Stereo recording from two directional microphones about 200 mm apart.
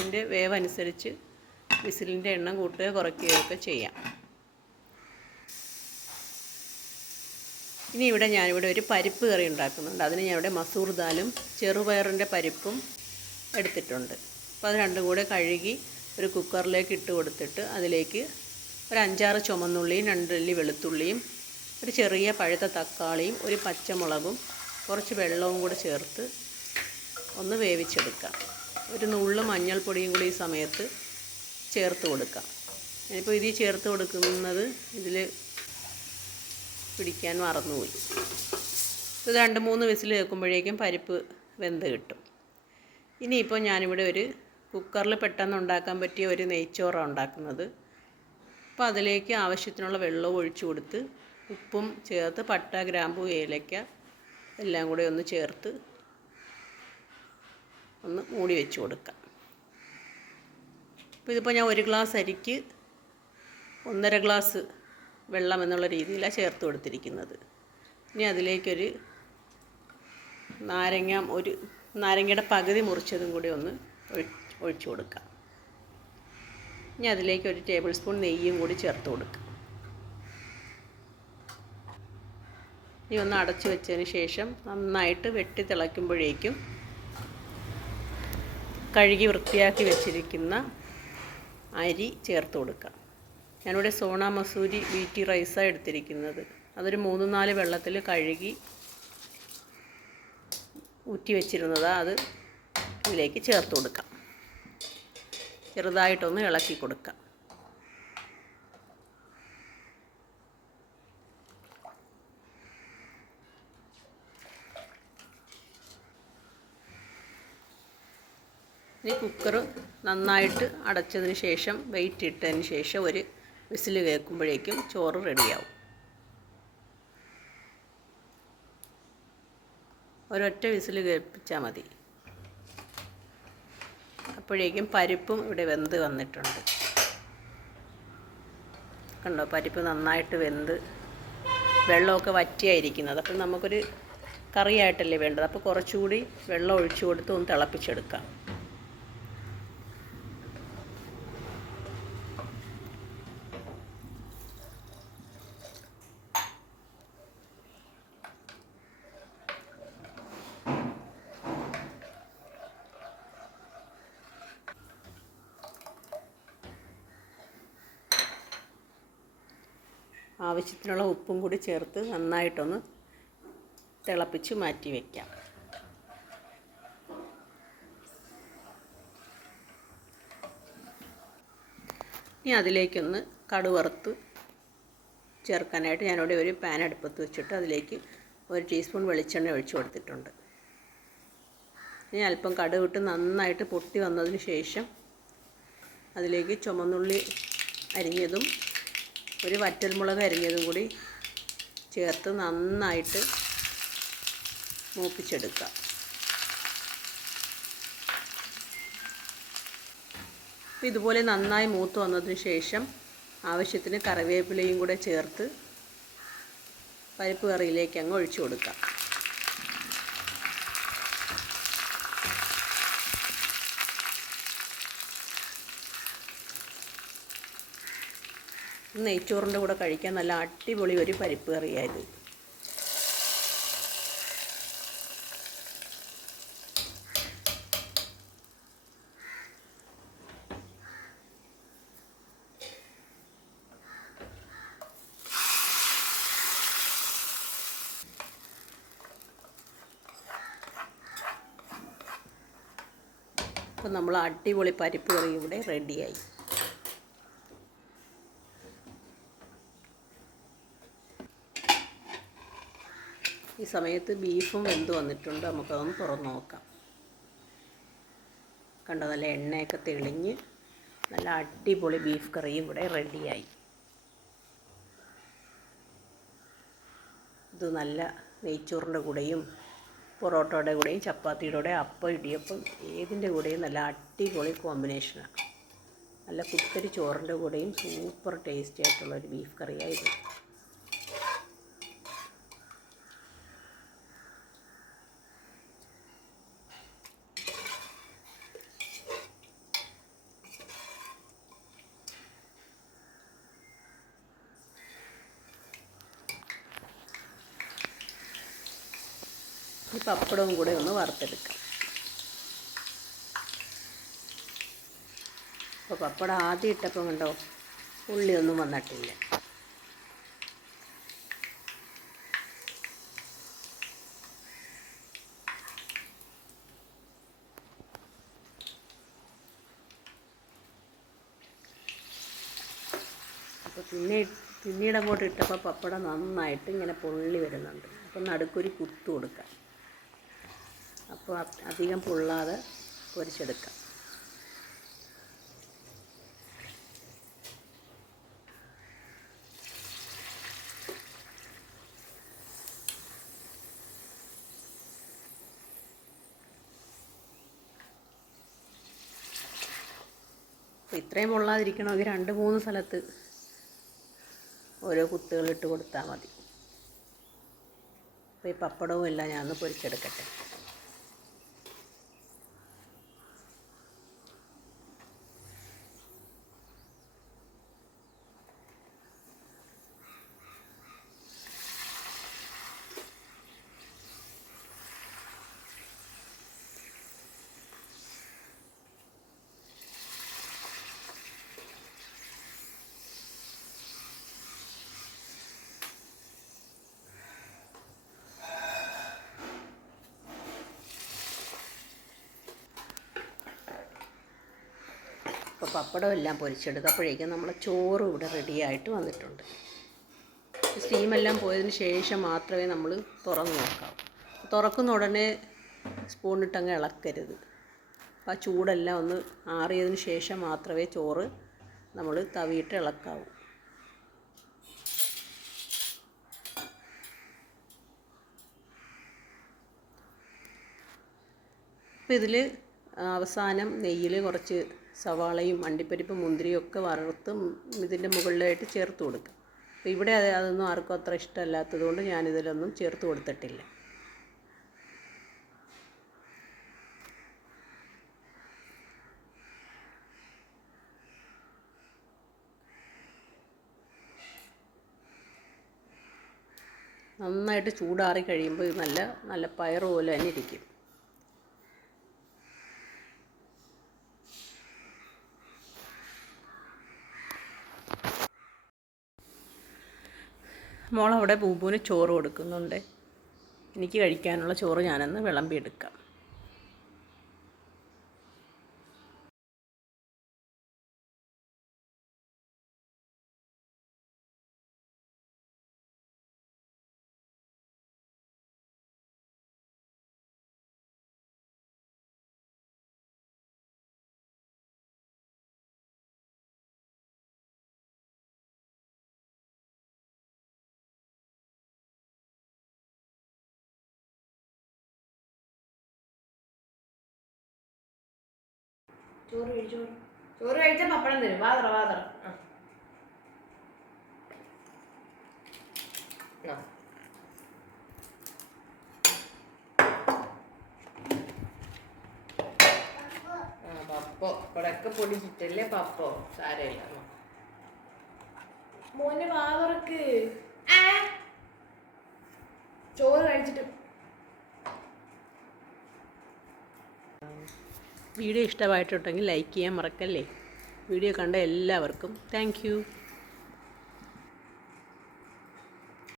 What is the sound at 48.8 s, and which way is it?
Speech, centre (ahead or behind).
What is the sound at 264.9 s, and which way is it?
Speech, centre (ahead or behind).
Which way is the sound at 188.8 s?
Centre (ahead or behind).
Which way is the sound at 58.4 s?
Centre (ahead or behind).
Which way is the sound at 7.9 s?
Centre (ahead or behind).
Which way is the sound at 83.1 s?
Centre (ahead or behind).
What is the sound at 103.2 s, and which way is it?
Speech, centre (ahead or behind).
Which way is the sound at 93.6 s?
5° left (ahead or behind).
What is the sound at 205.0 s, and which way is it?
A woman's voice, 5° left (ahead or behind).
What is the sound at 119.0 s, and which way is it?
A woman's voice, centre (ahead or behind).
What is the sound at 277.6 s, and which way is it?
Speech, 10° left (ahead or behind).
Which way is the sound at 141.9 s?
10° left (ahead or behind).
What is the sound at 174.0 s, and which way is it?
A woman's voice, 10° left (ahead or behind).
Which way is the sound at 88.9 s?
Centre (ahead or behind).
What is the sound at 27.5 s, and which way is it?
Speech, centre (ahead or behind).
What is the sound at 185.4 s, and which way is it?
A woman's voice, 5° left (ahead or behind).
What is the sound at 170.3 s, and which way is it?
A woman's voice, 5° left (ahead or behind).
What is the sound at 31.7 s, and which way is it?
Speech, centre (ahead or behind).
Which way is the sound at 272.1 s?
10° left (ahead or behind).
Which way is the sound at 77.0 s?
Centre (ahead or behind).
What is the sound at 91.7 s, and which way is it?
A woman's voice, centre (ahead or behind).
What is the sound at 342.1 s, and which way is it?
Speech, centre (ahead or behind).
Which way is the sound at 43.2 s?
Centre (ahead or behind).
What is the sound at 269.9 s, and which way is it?
A woman's voice, 20° left (ahead or behind).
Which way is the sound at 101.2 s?
5° left (ahead or behind).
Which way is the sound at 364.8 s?
10° left (ahead or behind).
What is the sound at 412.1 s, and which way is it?
Speech, 5° left (ahead or behind).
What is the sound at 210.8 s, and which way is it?
A woman's voice, 5° left (ahead or behind).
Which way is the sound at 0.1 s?
5° left (ahead or behind).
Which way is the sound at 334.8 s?
10° left (ahead or behind).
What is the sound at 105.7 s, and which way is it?
Speech, centre (ahead or behind).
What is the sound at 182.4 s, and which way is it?
A woman's voice, 5° left (ahead or behind).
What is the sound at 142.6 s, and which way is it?
A woman's voice, centre (ahead or behind).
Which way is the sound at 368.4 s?
10° left (ahead or behind).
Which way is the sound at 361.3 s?
Centre (ahead or behind).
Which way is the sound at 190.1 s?
5° right (ahead or behind).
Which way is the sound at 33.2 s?
5° left (ahead or behind).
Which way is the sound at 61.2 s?
Centre (ahead or behind).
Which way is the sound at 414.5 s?
Centre (ahead or behind).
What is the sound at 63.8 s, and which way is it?
Speech, centre (ahead or behind).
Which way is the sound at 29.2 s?
Centre (ahead or behind).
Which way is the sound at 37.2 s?
Centre (ahead or behind).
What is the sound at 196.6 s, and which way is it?
A woman's voice, 5° left (ahead or behind).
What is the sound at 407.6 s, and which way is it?
Speech, centre (ahead or behind).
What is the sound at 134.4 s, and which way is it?
A woman's voice, centre (ahead or behind).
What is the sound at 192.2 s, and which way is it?
A woman's voice, 5° left (ahead or behind).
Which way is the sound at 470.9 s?
5° right (ahead or behind).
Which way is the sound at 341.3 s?
15° left (ahead or behind).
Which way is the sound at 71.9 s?
5° right (ahead or behind).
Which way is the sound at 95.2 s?
5° left (ahead or behind).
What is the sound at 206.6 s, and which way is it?
Frying, 10° left (ahead or behind).